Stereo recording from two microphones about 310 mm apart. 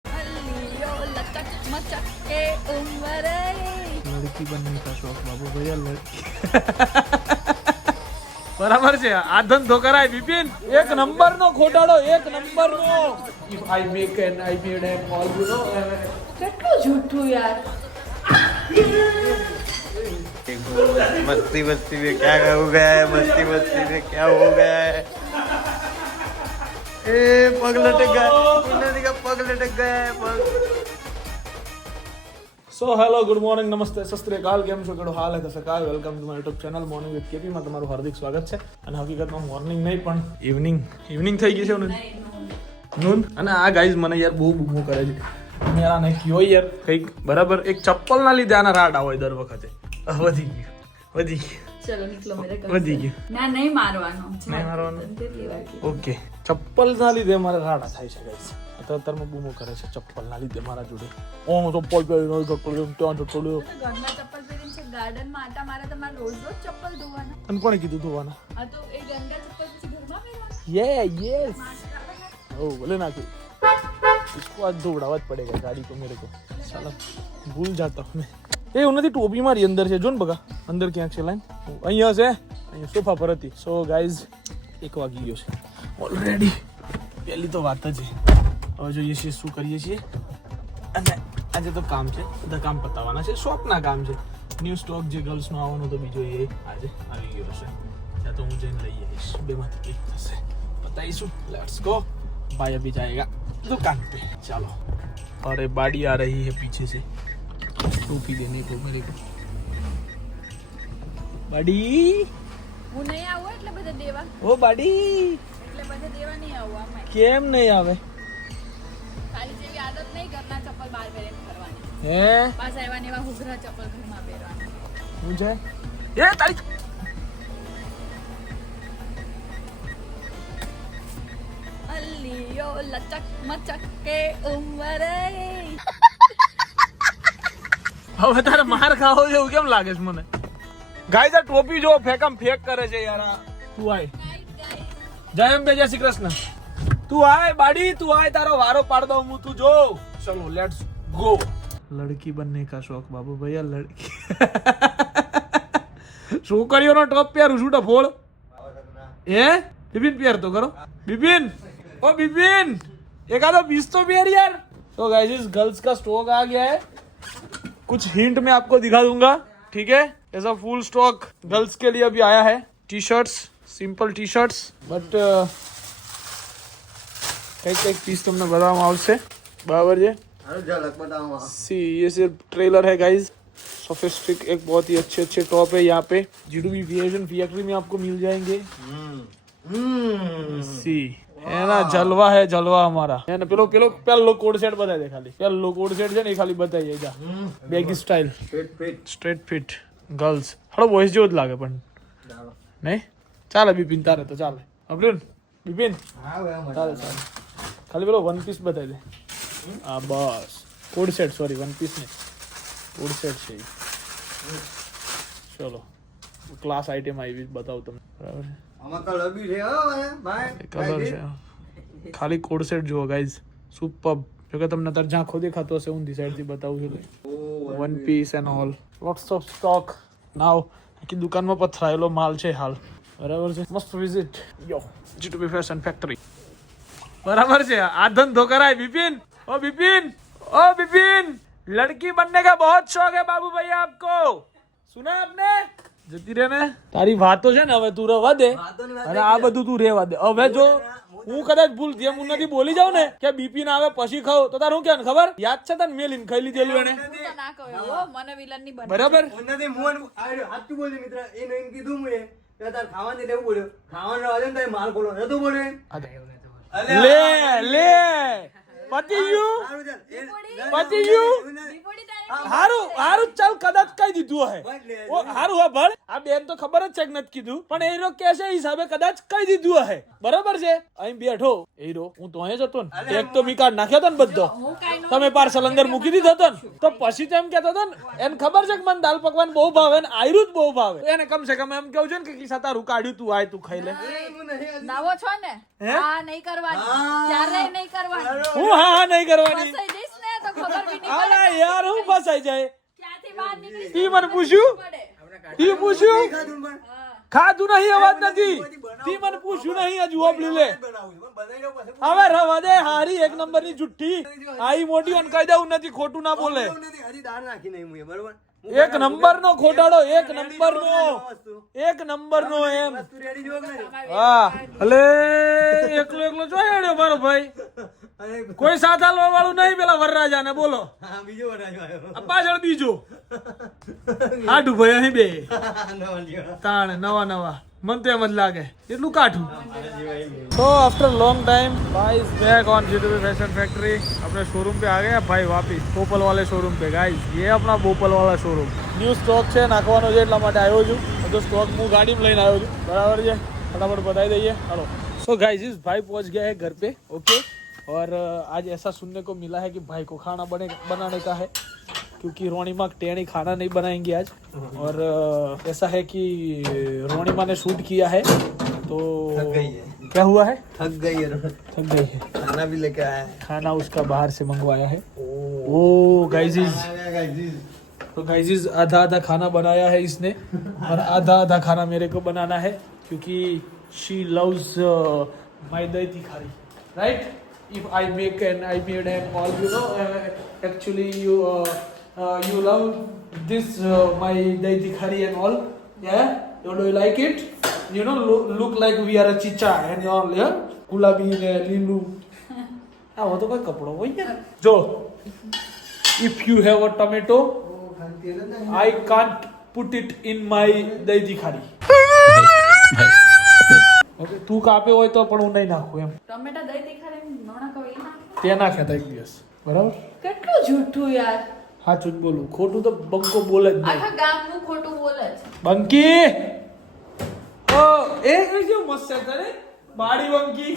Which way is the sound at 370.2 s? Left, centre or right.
Centre.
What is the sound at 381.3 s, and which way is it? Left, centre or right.
Speech, centre.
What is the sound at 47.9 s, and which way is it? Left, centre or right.
A woman's voice, centre.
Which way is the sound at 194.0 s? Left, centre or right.
Centre.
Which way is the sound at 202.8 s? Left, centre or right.
Centre.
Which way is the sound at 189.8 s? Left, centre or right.
Centre.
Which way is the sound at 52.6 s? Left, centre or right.
Centre.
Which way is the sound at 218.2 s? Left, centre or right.
Centre.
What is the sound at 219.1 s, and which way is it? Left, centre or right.
Speech, centre.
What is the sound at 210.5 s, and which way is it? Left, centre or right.
Speech, centre.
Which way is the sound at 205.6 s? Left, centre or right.
Centre.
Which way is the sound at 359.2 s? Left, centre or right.
Centre.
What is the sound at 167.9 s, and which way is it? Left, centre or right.
A man's voice, centre.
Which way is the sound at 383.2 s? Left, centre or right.
Centre.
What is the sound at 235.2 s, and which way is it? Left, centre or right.
Speech, centre.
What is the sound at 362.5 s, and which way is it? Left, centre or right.
Speech, centre.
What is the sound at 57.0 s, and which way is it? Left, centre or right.
Speech, centre.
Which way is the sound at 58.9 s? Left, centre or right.
Centre.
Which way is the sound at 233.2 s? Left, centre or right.
Centre.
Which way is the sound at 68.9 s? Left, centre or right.
Left.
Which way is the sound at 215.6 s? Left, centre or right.
Centre.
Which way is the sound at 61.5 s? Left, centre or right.
Centre.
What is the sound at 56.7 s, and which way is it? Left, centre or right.
A man's voice, right.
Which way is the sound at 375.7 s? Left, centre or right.
Centre.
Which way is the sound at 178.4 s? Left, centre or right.
Centre.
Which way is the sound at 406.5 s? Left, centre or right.
Left.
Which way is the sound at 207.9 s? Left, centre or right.
Centre.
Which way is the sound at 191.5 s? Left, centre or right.
Centre.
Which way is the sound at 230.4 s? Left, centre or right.
Centre.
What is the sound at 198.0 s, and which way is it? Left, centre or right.
A man's voice, right.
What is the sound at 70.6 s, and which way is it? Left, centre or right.
Speech, centre.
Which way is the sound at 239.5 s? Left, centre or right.
Centre.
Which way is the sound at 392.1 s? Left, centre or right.
Centre.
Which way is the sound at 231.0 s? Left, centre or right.
Centre.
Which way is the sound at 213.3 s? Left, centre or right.
Centre.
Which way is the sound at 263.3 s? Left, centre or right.
Centre.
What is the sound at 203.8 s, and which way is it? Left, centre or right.
A man's voice, centre.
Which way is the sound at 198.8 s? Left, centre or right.
Centre.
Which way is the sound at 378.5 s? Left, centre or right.
Centre.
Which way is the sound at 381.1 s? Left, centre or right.
Centre.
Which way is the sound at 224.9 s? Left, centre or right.
Centre.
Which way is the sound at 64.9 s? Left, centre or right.
Centre.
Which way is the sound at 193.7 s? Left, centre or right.
Right.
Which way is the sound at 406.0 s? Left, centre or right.
Centre.